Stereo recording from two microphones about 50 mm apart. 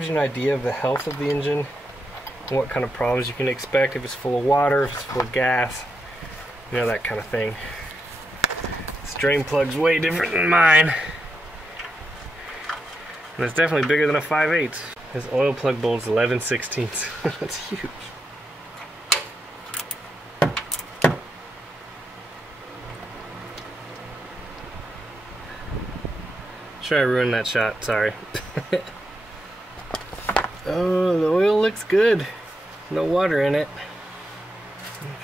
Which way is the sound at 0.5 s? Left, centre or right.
Left.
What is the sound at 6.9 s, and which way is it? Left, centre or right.
Speech, left.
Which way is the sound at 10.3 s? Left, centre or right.
Right.